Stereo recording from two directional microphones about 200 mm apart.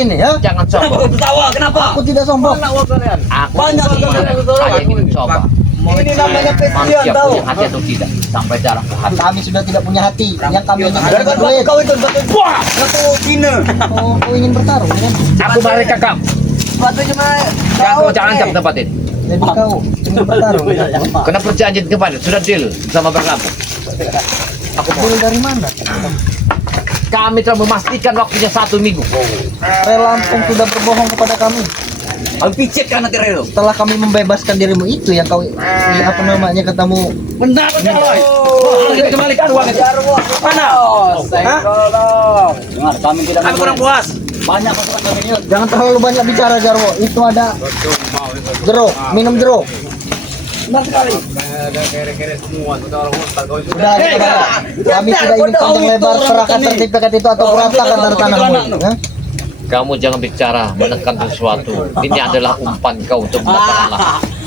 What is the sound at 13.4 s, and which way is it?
A man's voice, 5° left (ahead or behind).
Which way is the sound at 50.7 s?
35° left (ahead or behind).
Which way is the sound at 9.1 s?
20° left (ahead or behind).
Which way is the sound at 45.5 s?
10° left (ahead or behind).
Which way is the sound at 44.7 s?
20° right (ahead or behind).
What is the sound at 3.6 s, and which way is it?
A man's voice, 15° left (ahead or behind).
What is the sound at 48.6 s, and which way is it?
Speech, 20° left (ahead or behind).